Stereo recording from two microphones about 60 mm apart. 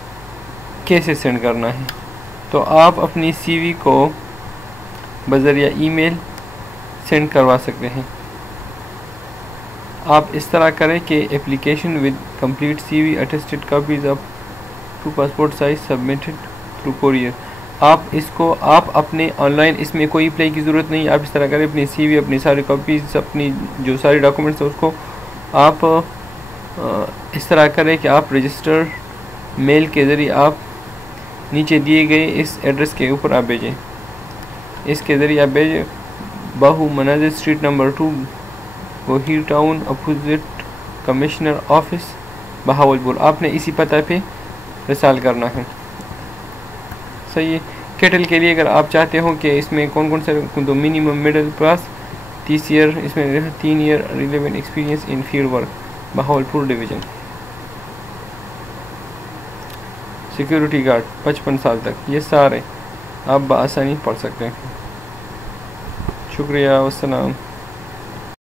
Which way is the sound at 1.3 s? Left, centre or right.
Centre.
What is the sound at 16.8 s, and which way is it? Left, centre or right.
Speech, centre.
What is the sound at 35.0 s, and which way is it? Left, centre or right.
Speech, centre.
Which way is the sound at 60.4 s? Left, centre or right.
Centre.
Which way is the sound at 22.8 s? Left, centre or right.
Centre.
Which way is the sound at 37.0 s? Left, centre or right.
Centre.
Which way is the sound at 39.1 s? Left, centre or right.
Centre.